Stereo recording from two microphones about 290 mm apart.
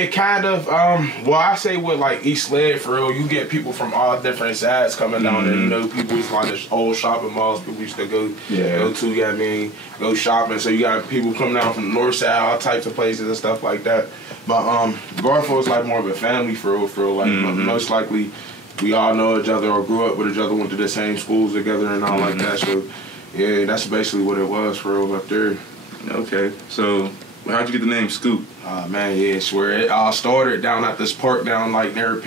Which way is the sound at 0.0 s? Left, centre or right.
Centre.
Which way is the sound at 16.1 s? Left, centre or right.
Centre.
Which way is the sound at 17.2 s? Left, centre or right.
Centre.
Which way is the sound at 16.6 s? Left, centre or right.
Centre.